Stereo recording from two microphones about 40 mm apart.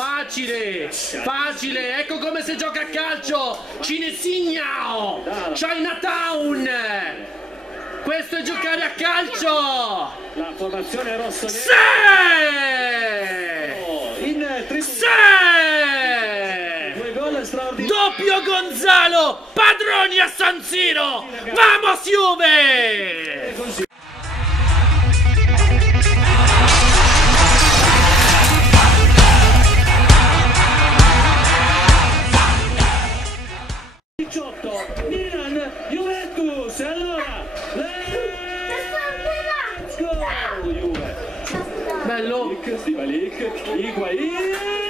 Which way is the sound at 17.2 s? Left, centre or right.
Centre.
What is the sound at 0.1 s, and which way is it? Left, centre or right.
A man's voice, centre.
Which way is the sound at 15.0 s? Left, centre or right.
Centre.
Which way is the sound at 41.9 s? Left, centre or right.
Centre.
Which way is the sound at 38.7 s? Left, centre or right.
Centre.